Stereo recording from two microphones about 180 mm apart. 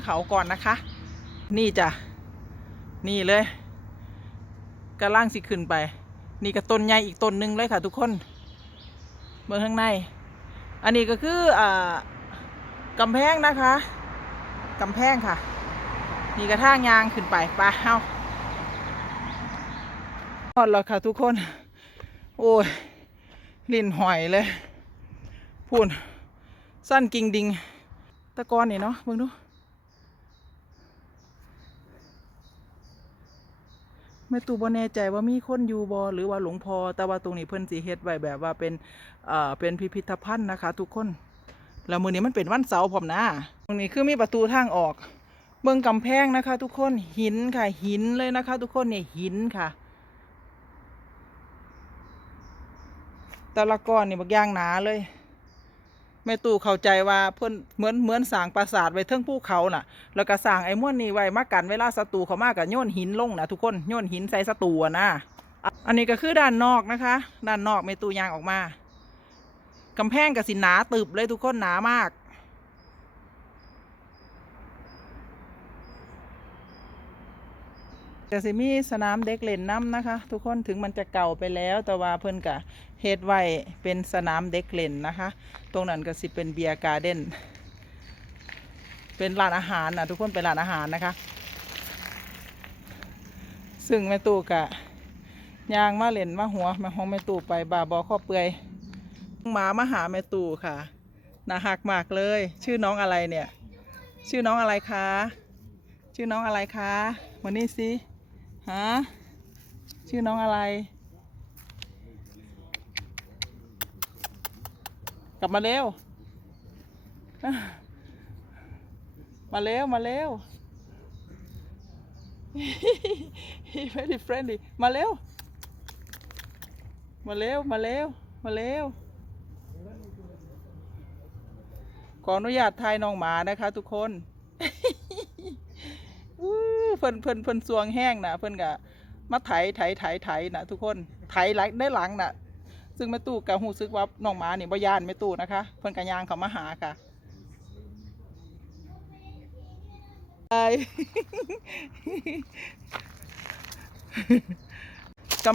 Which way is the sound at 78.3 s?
Centre (ahead or behind).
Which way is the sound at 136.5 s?
5° right (ahead or behind).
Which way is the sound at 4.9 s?
10° left (ahead or behind).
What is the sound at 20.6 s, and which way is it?
Speech, 10° right (ahead or behind).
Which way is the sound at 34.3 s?
5° left (ahead or behind).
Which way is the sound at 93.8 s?
5° right (ahead or behind).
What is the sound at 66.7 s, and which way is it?
Speech, 5° left (ahead or behind).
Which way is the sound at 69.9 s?
5° left (ahead or behind).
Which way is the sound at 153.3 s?
15° right (ahead or behind).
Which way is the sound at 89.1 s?
5° right (ahead or behind).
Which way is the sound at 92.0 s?
15° left (ahead or behind).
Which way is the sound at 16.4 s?
10° left (ahead or behind).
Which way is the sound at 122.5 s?
Centre (ahead or behind).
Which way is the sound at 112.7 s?
10° right (ahead or behind).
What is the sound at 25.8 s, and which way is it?
Speech, 10° left (ahead or behind).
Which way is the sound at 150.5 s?
5° left (ahead or behind).